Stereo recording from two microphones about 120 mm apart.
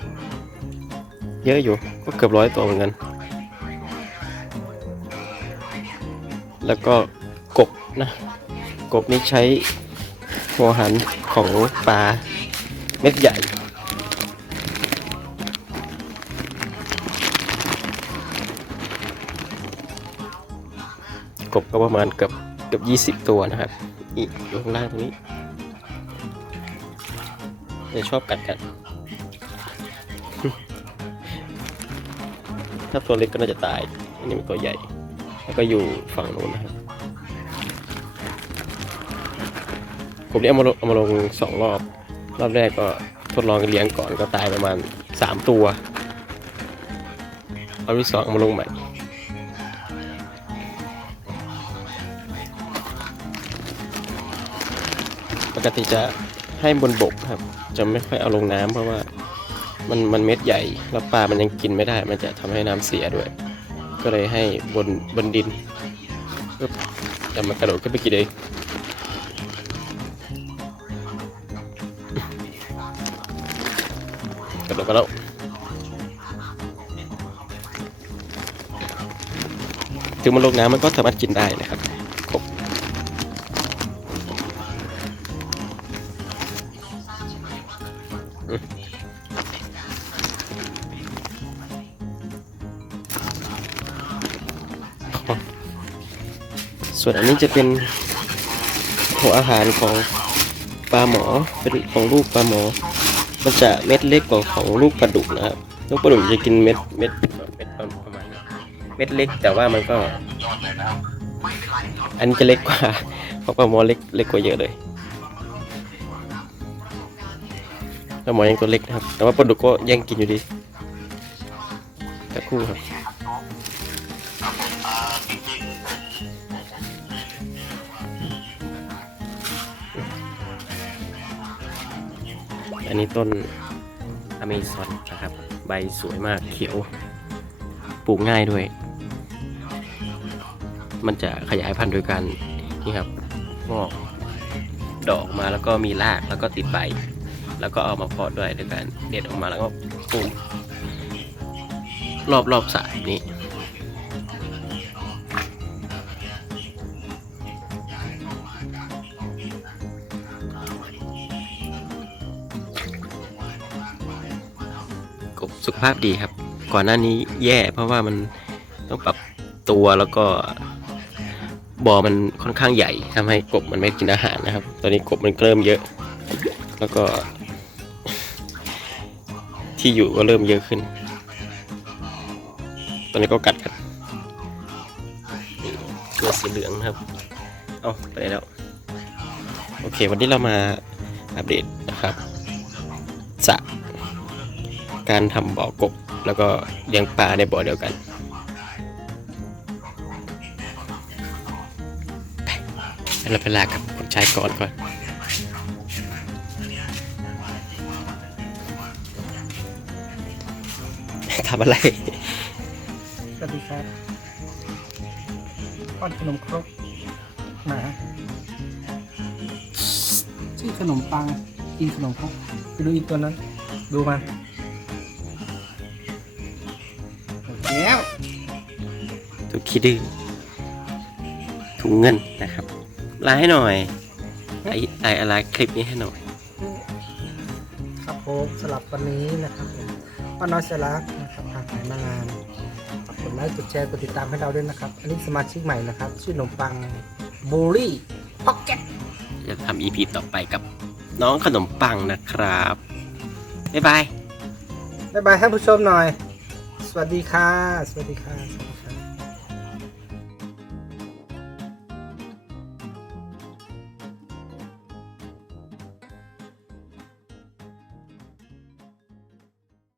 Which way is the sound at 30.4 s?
5° left (ahead or behind).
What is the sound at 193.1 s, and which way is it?
Music, 5° right (ahead or behind).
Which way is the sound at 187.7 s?
10° right (ahead or behind).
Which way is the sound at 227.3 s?
Centre (ahead or behind).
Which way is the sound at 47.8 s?
5° right (ahead or behind).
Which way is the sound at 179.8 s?
5° right (ahead or behind).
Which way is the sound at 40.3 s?
5° right (ahead or behind).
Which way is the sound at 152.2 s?
10° right (ahead or behind).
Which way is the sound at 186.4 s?
5° left (ahead or behind).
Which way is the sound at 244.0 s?
Centre (ahead or behind).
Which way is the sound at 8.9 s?
10° right (ahead or behind).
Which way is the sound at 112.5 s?
5° right (ahead or behind).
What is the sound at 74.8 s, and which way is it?
Speech, 5° right (ahead or behind).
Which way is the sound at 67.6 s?
Centre (ahead or behind).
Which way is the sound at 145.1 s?
5° right (ahead or behind).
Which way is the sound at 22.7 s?
10° right (ahead or behind).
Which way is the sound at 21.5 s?
10° right (ahead or behind).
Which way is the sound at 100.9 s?
15° left (ahead or behind).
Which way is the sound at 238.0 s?
Centre (ahead or behind).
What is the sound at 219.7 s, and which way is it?
Music, centre (ahead or behind).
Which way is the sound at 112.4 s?
10° right (ahead or behind).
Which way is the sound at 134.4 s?
15° right (ahead or behind).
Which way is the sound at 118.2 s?
5° right (ahead or behind).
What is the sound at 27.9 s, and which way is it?
Speech, centre (ahead or behind).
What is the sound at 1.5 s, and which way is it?
Speech, 10° right (ahead or behind).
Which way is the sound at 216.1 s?
Centre (ahead or behind).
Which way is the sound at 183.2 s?
5° right (ahead or behind).